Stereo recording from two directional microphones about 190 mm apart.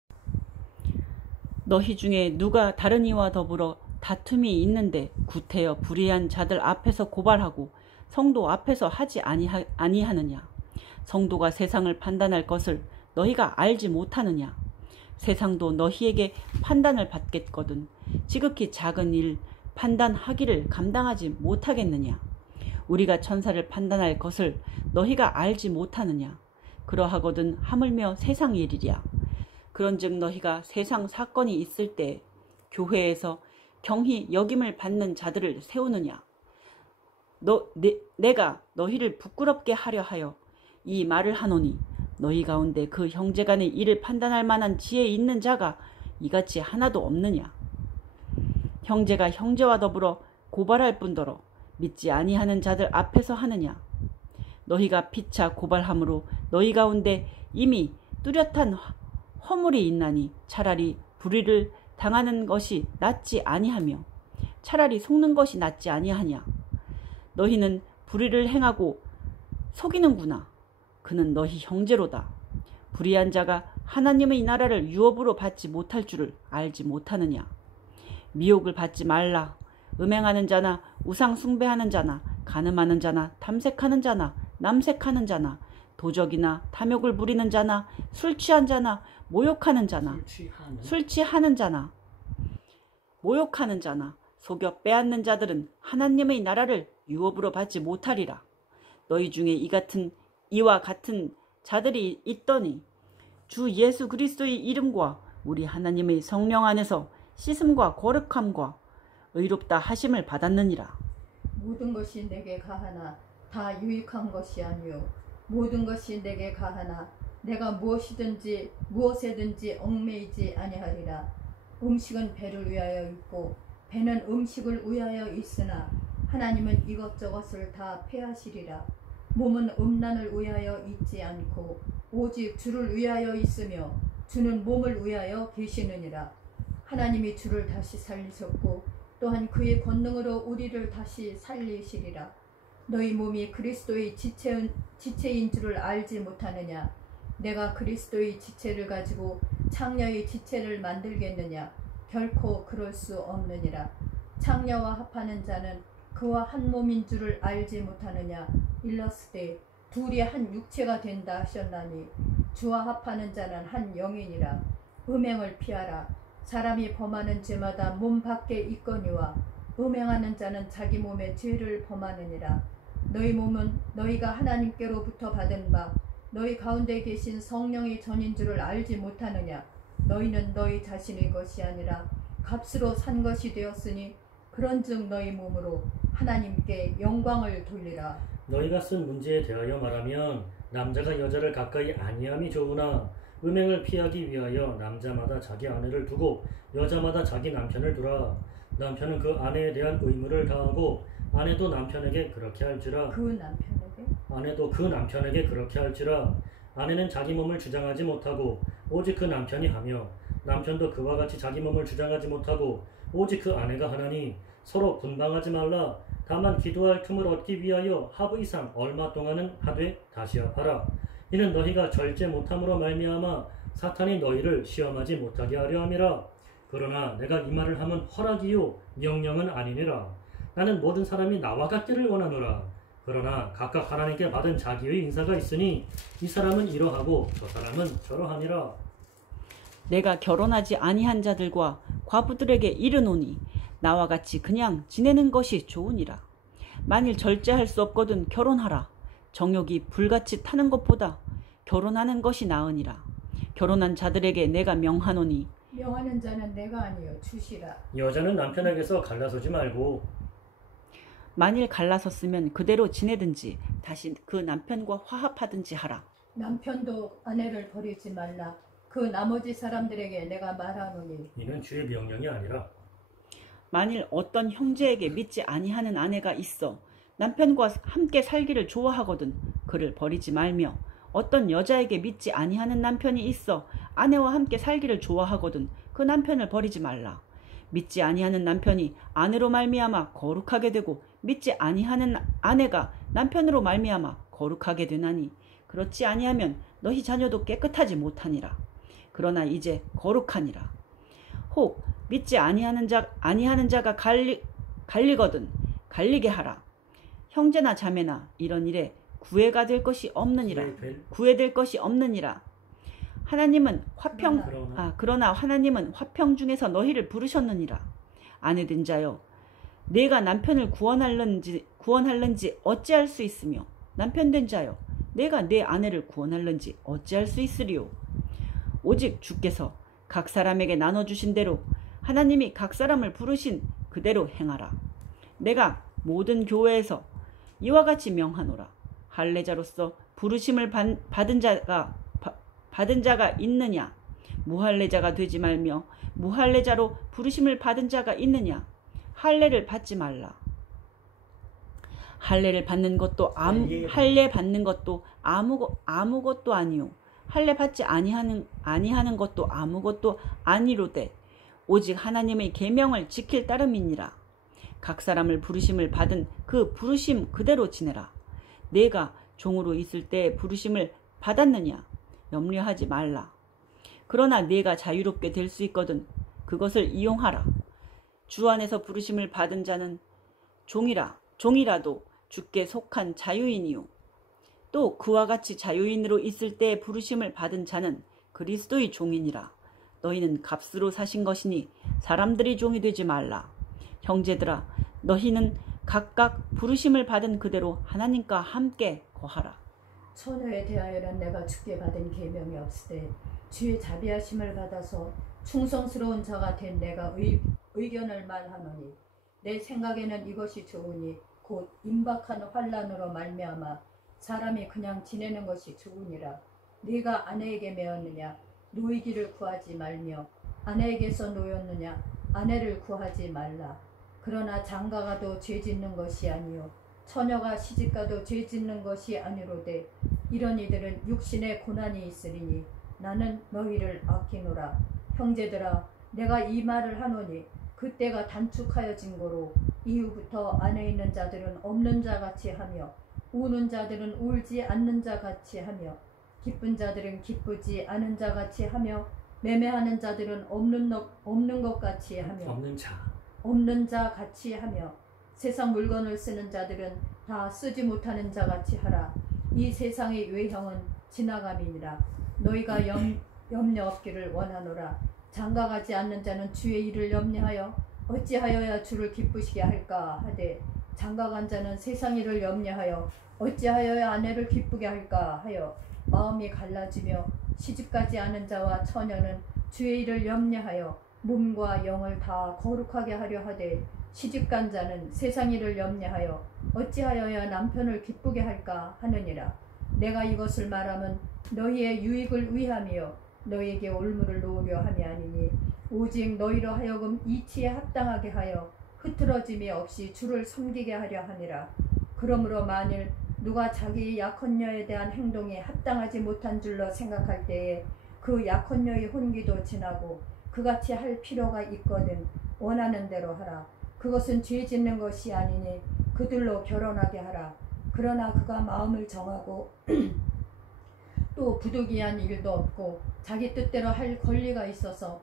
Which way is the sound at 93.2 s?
25° right (ahead or behind).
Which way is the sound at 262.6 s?
40° right (ahead or behind).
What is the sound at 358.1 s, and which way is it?
Speech, 30° right (ahead or behind).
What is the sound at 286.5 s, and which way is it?
A woman's voice, 35° right (ahead or behind).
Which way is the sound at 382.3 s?
25° right (ahead or behind).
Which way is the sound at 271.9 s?
60° left (ahead or behind).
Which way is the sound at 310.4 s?
35° right (ahead or behind).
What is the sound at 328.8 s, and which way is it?
A woman's voice, 40° right (ahead or behind).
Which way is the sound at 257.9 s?
60° left (ahead or behind).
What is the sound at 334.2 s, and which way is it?
Speech, 35° right (ahead or behind).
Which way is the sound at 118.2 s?
Centre (ahead or behind).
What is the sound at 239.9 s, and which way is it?
Speech, 35° right (ahead or behind).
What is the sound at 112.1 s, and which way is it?
Speech, centre (ahead or behind).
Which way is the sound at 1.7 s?
35° right (ahead or behind).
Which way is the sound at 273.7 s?
35° right (ahead or behind).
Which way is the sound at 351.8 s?
30° right (ahead or behind).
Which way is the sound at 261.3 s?
40° right (ahead or behind).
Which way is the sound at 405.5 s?
5° right (ahead or behind).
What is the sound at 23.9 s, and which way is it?
Speech, 30° right (ahead or behind).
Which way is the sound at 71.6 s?
25° right (ahead or behind).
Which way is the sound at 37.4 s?
25° right (ahead or behind).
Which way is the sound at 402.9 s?
Centre (ahead or behind).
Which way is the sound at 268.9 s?
Centre (ahead or behind).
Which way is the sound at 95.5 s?
25° right (ahead or behind).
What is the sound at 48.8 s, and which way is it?
A woman's voice, 25° right (ahead or behind).